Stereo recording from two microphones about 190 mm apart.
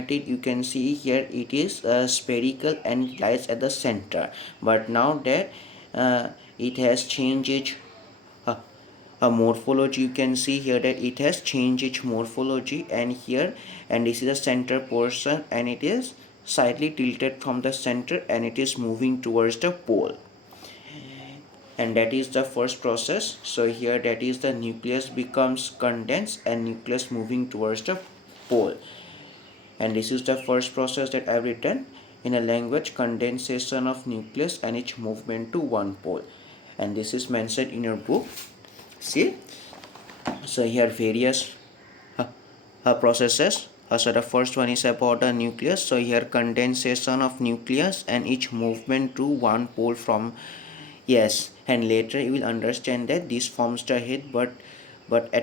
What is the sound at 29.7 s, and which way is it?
Speech, 30° left (ahead or behind).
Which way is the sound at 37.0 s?
25° left (ahead or behind).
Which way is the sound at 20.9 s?
35° left (ahead or behind).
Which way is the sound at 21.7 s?
35° left (ahead or behind).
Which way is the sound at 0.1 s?
35° left (ahead or behind).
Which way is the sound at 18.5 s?
40° left (ahead or behind).